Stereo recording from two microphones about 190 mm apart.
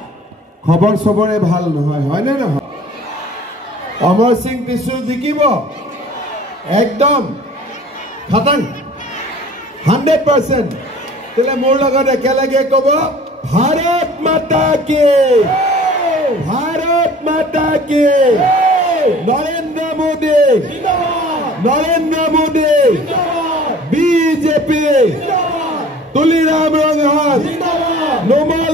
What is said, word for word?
খবৰ সবৰে ভাল নহয় হয় নে নহয় অমৰ সিং ত্ৰিশুল জিকিব একদম খাটাং hundred percent তেলে মোৰ লগত একেলগে কব ভাৰত মাতা কি ভাৰত মাতা কি নৰেন্দ্ৰ মোদী নৰেন্দ্ৰ মোদী বিজেপি তুলিৰাম ৰংহাট নোমল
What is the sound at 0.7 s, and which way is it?
A man's voice, 40° right (ahead or behind).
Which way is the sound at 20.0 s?
40° right (ahead or behind).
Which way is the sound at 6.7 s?
35° right (ahead or behind).